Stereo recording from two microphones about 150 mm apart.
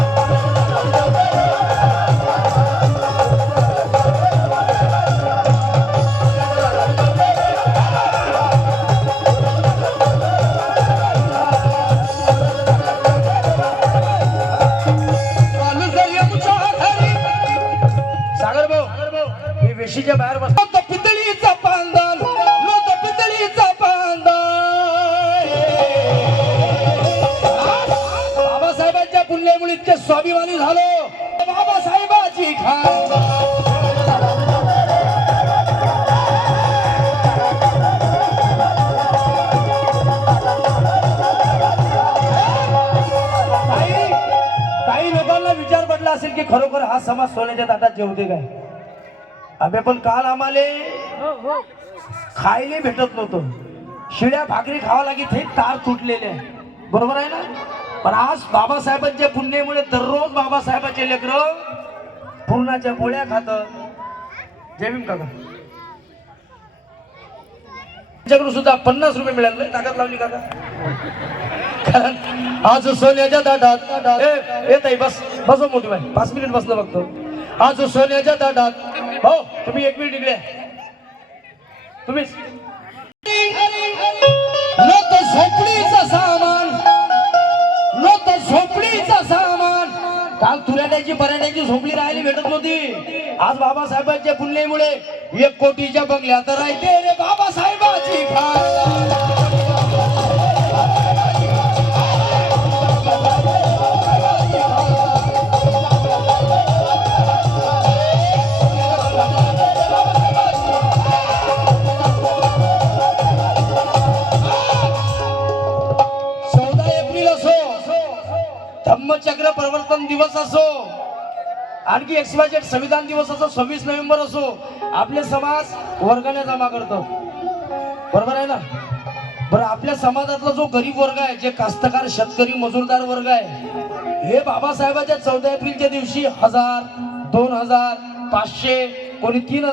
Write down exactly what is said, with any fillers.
वेशीच्या बाहेर बसतो तो पितळीचा पांदल लो तो पितळीचा पांदल बाबासाहेबांच्या पुण्यमुळीचे स्वाभिमानी झालो बाबासाहेबाची खान काही लोकांना विचार पडला असेल की खरोखर हा समाज सोन्याच्या ताटात जेवते काय अबे पण काल आम्हाले खायला भेटत नव्हतं शिळ्या भाकरी खावा लागी ते तार तुटलेले बरोबर आहे ना पण आज बाबासाहेबांच्या पुण्यामुळे दररोज बाबासाहेबांचे लेकरं पूर्णाच्या पोळ्या खातात जय भीम काका त्यांच्याकडून सुद्धा पन्नास रुपये मिळाले ताकद लावली काका कारण आज सोन्याच्या ताटात येत आहे बस बसो मोठी बाई पाच मिनिट बसलं बघतो आज सोन्याच्या ताटात हो तुम्ही एक मिनिट इकडे तुम्ही नो तो झोपडीचं सामान नो तो झोपडीचं सामान काल तुऱ्याची पराठ्याची झोपडी राहायला भेटत नव्हती आज बाबासाहेबांच्या पुण्यामुळे एक कोटीच्या बंगल्यात राहते रे बाबासाहेबाची धम्मचक्र प्रवर्तन दिवस असो आणखी एक्सवायझेड संविधान दिवस असो सव्वीस नोव्हेंबर असो आपले समाज वर्गाने जमा करतो बरोबर आहे ना बरं आपल्या समाजातला जो गरीब वर्ग आहे जे कास्तकार शेतकरी मजूरदार वर्ग आहे हे बाबासाहेबांच्या चौदा एप्रिलच्या दिवशी हजार दोन हजार पाचशे कोणी तीन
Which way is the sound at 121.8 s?
30° left (ahead or behind).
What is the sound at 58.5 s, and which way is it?
Music, 25° left (ahead or behind).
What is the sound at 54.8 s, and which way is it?
A man's voice, 15° left (ahead or behind).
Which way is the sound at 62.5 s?
10° left (ahead or behind).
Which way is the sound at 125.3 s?
35° left (ahead or behind).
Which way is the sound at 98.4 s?
30° left (ahead or behind).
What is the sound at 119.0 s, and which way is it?
Music, 30° left (ahead or behind).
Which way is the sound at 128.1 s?
30° left (ahead or behind).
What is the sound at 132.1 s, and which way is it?
Music, 30° left (ahead or behind).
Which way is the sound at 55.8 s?
20° left (ahead or behind).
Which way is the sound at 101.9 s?
25° left (ahead or behind).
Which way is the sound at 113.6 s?
20° left (ahead or behind).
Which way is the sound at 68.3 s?
Centre (ahead or behind).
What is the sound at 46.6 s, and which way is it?
A man's voice, 20° left (ahead or behind).